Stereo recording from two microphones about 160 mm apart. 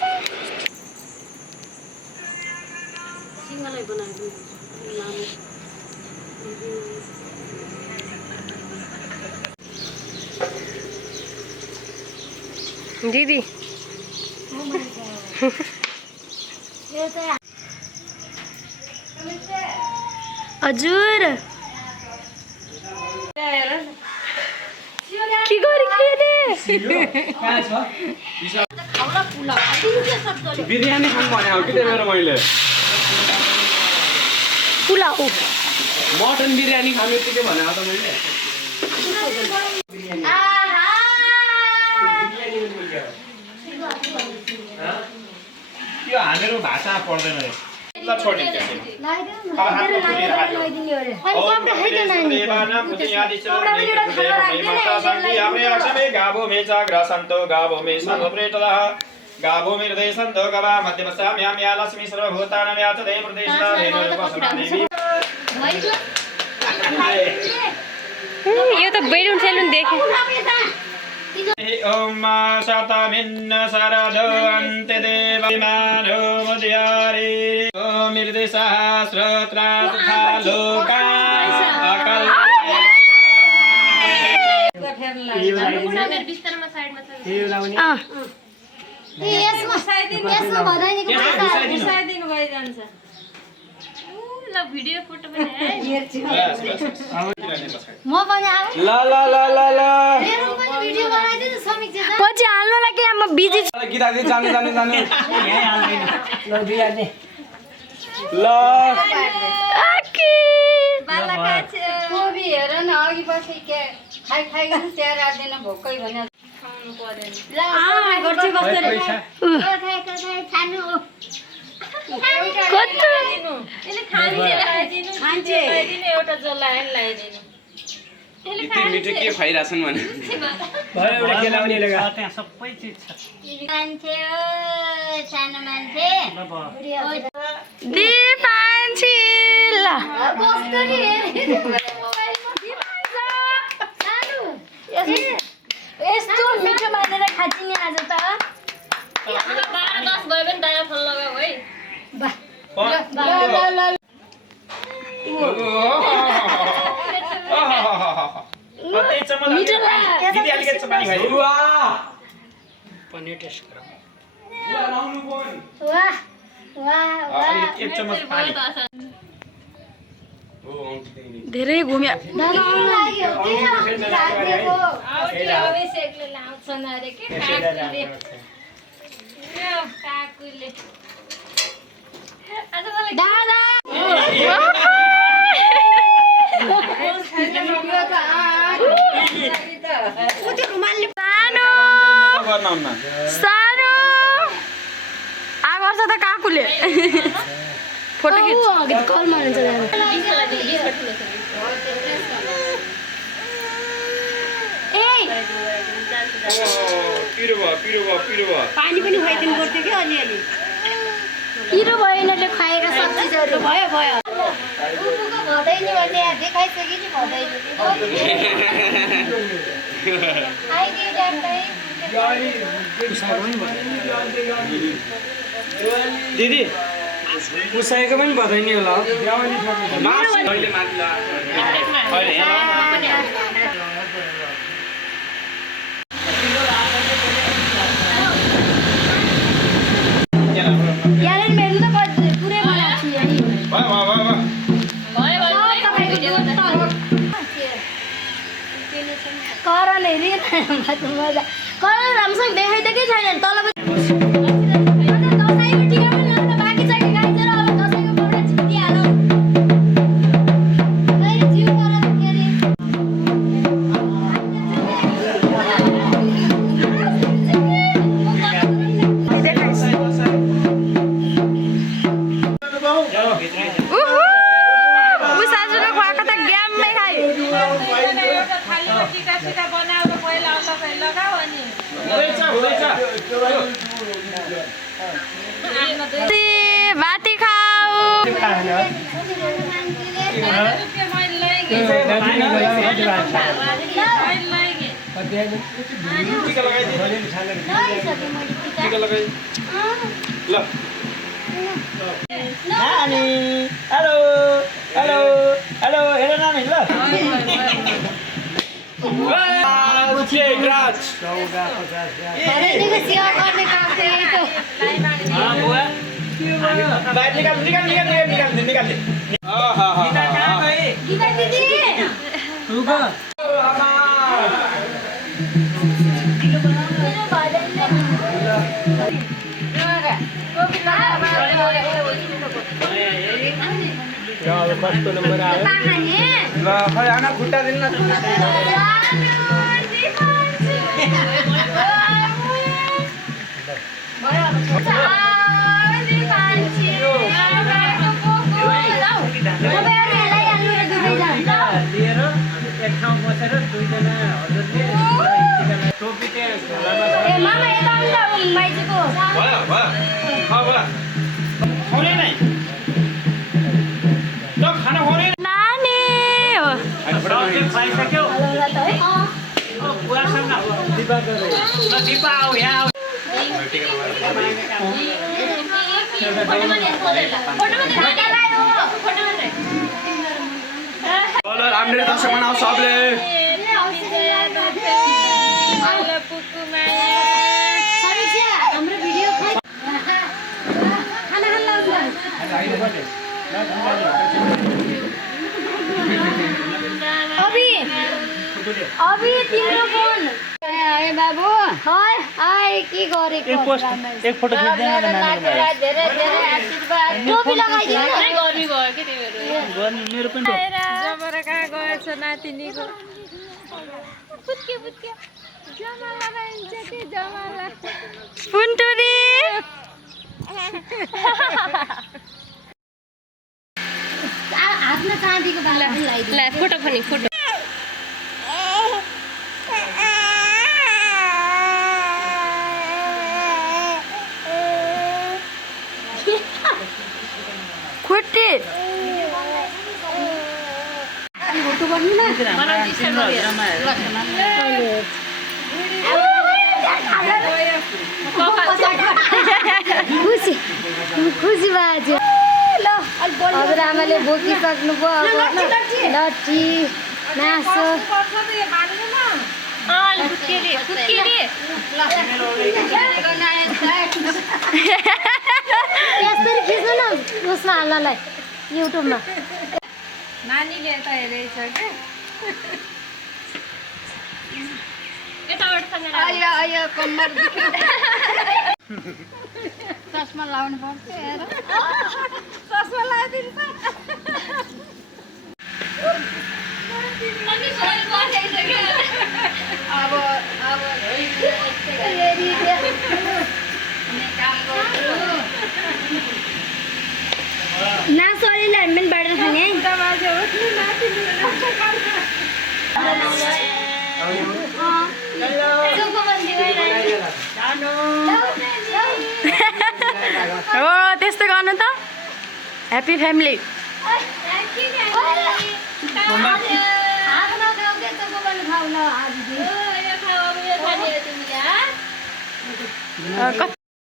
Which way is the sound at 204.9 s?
30° left (ahead or behind).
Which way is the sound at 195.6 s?
15° right (ahead or behind).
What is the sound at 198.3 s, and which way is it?
Speech, 55° left (ahead or behind).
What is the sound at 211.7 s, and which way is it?
A woman's voice, 25° left (ahead or behind).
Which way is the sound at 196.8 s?
10° right (ahead or behind).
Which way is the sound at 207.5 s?
90° right.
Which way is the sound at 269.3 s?
15° right (ahead or behind).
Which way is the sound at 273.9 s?
10° right (ahead or behind).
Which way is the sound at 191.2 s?
5° right (ahead or behind).